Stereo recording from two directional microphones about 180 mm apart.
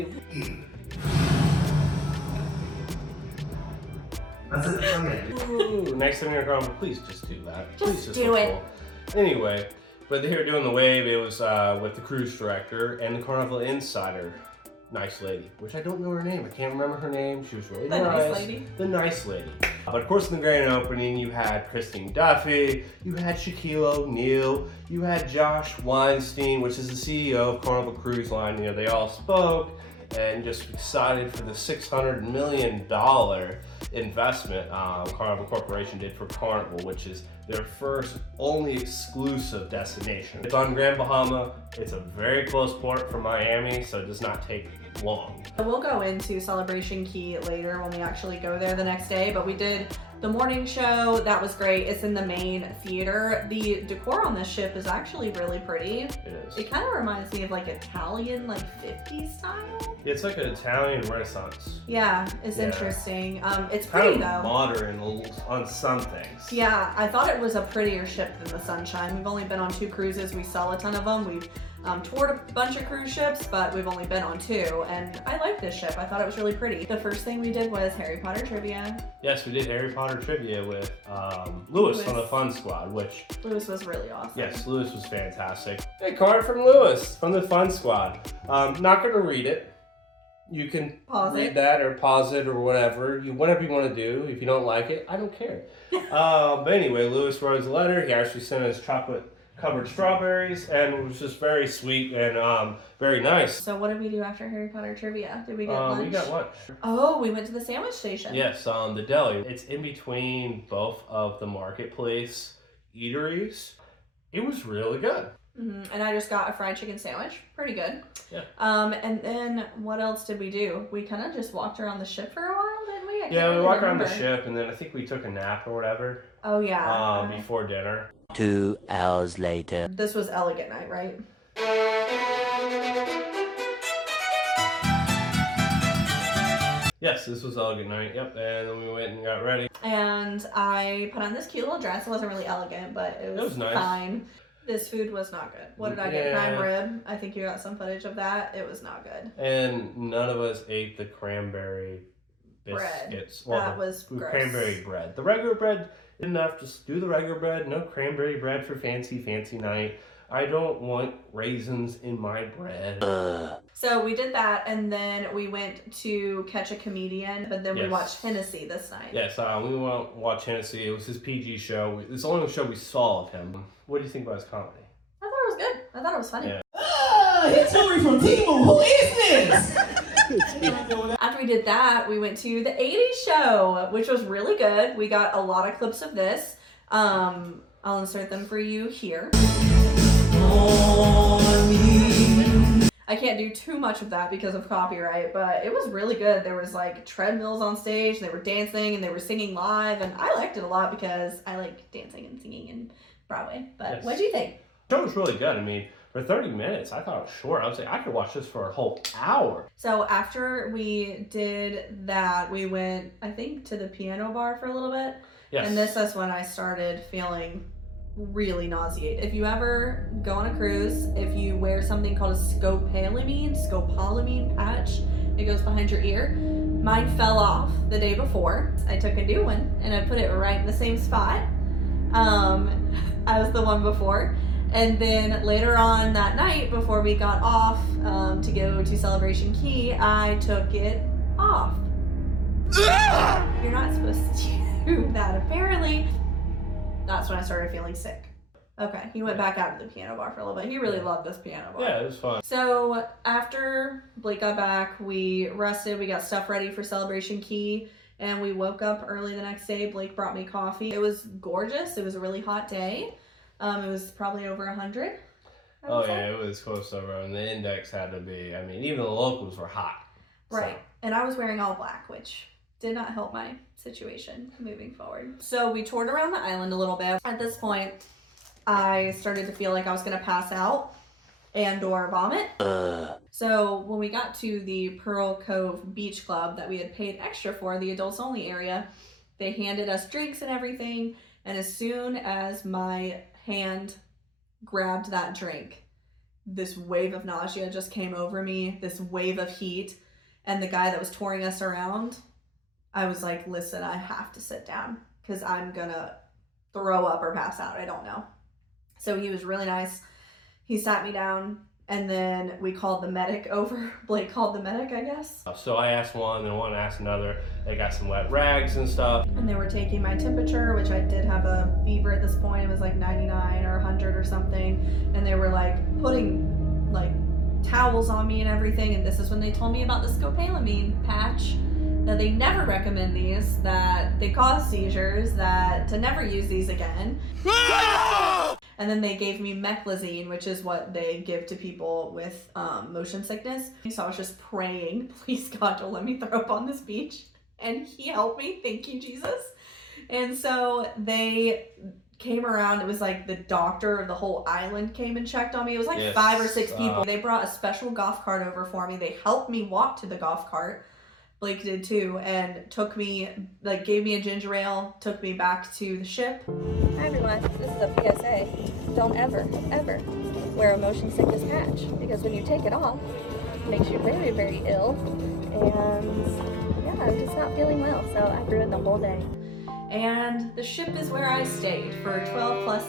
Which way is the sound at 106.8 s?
25° right (ahead or behind).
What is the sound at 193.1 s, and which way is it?
Speech, 25° right (ahead or behind).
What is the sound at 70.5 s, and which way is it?
Speech, 25° right (ahead or behind).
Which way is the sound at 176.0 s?
20° right (ahead or behind).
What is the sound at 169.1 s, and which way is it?
Speech, 25° left (ahead or behind).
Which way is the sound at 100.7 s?
25° left (ahead or behind).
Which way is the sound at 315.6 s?
25° left (ahead or behind).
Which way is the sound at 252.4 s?
25° right (ahead or behind).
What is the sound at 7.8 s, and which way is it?
A woman's voice, 25° right (ahead or behind).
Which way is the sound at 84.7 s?
30° left (ahead or behind).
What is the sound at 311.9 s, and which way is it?
A woman's voice, 25° right (ahead or behind).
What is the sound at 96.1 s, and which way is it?
Speech, 25° left (ahead or behind).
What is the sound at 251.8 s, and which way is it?
Speech, 25° left (ahead or behind).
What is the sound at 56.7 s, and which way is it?
Speech, 25° right (ahead or behind).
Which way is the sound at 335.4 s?
20° right (ahead or behind).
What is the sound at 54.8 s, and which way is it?
Speech, centre (ahead or behind).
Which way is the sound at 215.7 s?
25° right (ahead or behind).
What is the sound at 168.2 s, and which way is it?
Speech, 20° right (ahead or behind).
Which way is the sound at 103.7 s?
25° right (ahead or behind).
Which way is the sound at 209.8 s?
25° right (ahead or behind).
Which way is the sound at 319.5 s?
25° right (ahead or behind).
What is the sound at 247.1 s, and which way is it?
A woman's voice, 25° right (ahead or behind).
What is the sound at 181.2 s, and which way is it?
Speech, 25° right (ahead or behind).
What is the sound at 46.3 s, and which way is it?
Speech, 25° right (ahead or behind).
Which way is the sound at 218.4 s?
25° right (ahead or behind).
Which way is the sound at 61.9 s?
25° right (ahead or behind).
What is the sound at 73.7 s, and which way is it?
Speech, centre (ahead or behind).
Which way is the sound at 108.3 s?
25° left (ahead or behind).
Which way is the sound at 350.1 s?
25° right (ahead or behind).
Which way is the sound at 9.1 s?
25° left (ahead or behind).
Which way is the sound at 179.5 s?
90° left.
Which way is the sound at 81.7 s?
25° left (ahead or behind).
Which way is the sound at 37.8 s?
20° left (ahead or behind).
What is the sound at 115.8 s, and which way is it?
Speech, 25° right (ahead or behind).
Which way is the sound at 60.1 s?
20° left (ahead or behind).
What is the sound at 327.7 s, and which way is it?
A woman's voice, 25° right (ahead or behind).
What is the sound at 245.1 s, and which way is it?
A woman's voice, 25° right (ahead or behind).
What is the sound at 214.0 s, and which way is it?
Speech, 20° right (ahead or behind).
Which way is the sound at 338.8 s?
25° right (ahead or behind).